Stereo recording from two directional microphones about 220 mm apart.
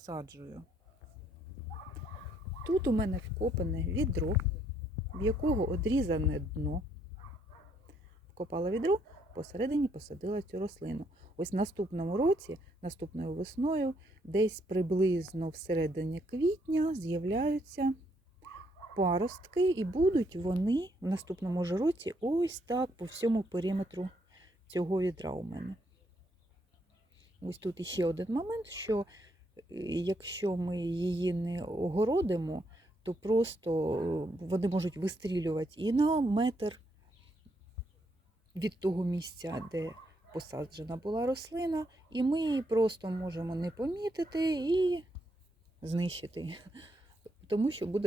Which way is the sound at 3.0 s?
50° right (ahead or behind).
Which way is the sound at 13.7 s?
55° right (ahead or behind).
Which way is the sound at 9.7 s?
20° right (ahead or behind).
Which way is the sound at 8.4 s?
20° right (ahead or behind).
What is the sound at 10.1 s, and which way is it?
Speech, 35° right (ahead or behind).